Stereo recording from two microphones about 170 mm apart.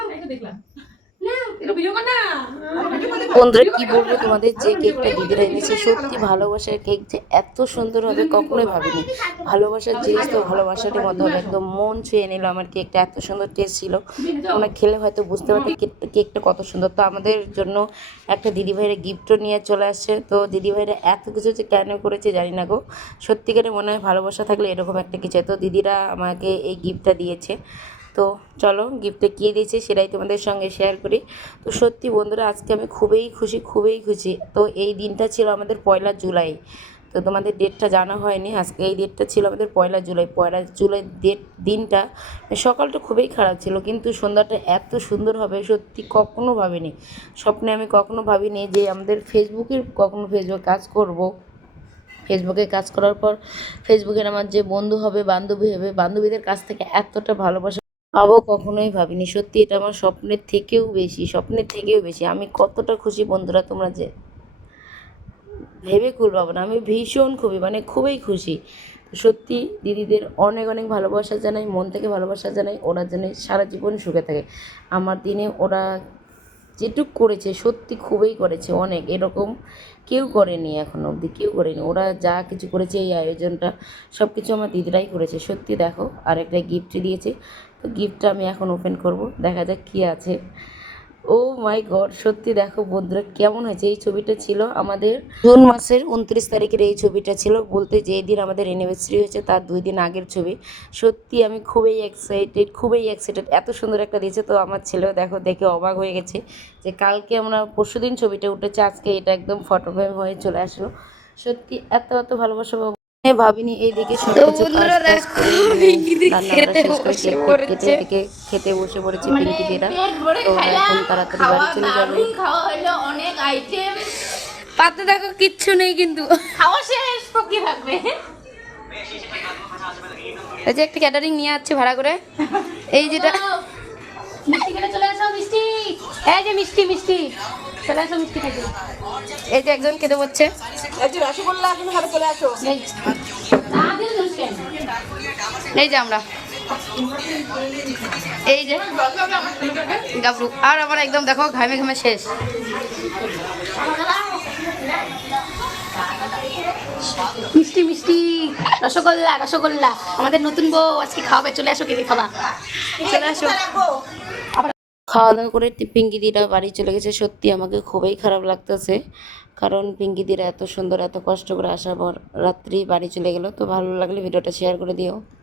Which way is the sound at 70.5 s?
20° right (ahead or behind).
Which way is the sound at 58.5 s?
55° right (ahead or behind).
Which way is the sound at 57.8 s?
Centre (ahead or behind).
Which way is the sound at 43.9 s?
45° right (ahead or behind).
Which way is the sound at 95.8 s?
55° right (ahead or behind).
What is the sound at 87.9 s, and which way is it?
Speech, 30° right (ahead or behind).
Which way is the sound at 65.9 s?
50° right (ahead or behind).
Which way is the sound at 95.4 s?
Centre (ahead or behind).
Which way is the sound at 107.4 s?
30° right (ahead or behind).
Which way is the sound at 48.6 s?
20° right (ahead or behind).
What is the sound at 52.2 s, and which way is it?
A woman's voice, 25° right (ahead or behind).